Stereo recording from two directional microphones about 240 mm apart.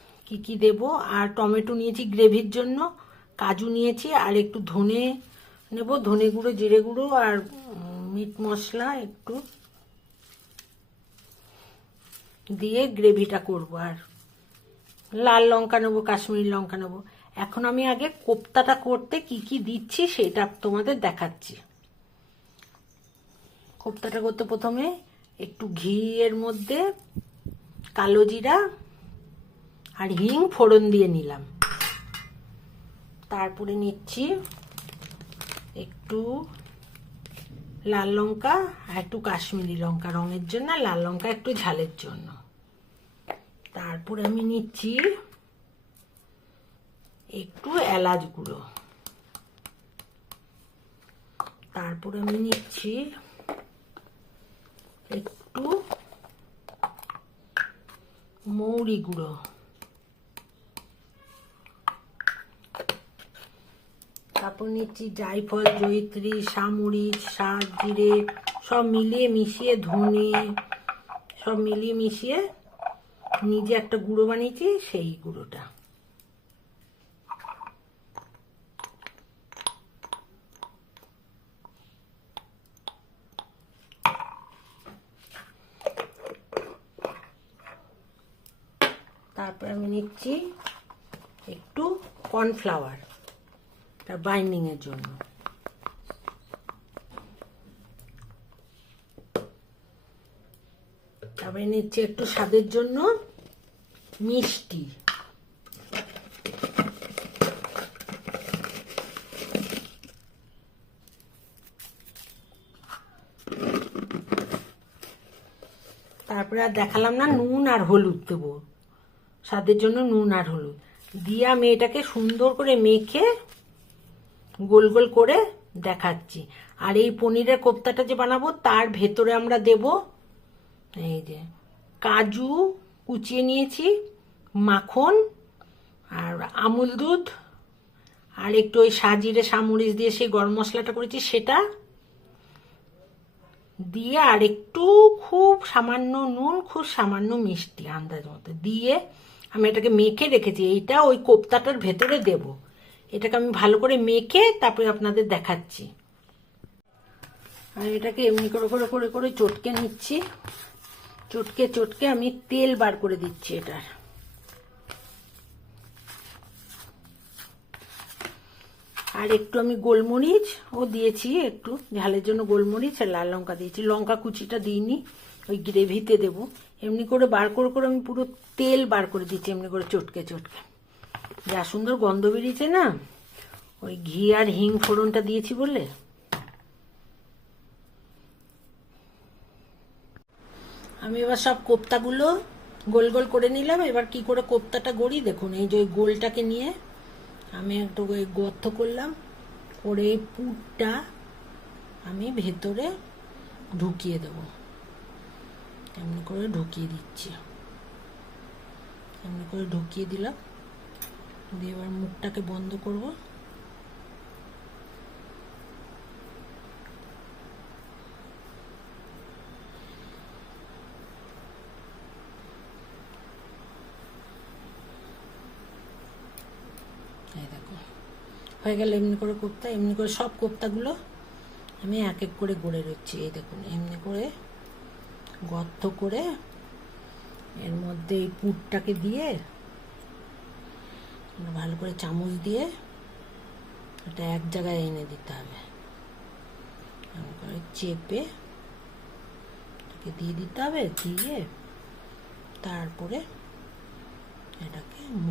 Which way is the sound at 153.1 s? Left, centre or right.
Centre.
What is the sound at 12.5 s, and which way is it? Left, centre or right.
Speech, centre.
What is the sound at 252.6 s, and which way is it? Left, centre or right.
Speech, centre.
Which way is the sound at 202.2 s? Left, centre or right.
Centre.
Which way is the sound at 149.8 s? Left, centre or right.
Centre.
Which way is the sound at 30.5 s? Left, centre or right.
Centre.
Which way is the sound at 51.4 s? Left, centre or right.
Centre.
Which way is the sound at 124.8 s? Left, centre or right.
Centre.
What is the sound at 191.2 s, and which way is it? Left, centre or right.
A woman's voice, centre.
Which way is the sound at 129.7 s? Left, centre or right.
Left.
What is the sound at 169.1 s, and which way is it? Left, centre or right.
Speech, centre.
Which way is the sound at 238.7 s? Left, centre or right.
Centre.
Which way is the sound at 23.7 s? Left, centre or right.
Centre.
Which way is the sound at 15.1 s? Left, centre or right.
Centre.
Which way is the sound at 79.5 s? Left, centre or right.
Right.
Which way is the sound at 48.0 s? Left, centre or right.
Centre.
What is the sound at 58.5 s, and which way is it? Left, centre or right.
Speech, centre.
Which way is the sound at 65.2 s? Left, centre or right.
Centre.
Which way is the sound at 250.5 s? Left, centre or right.
Centre.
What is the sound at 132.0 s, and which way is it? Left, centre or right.
Speech, centre.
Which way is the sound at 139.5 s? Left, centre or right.
Centre.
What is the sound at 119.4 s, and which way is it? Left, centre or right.
Speech, centre.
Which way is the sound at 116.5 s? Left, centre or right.
Centre.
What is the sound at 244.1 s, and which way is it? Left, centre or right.
Speech, centre.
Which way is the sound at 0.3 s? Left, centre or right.
Centre.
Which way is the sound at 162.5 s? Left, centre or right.
Centre.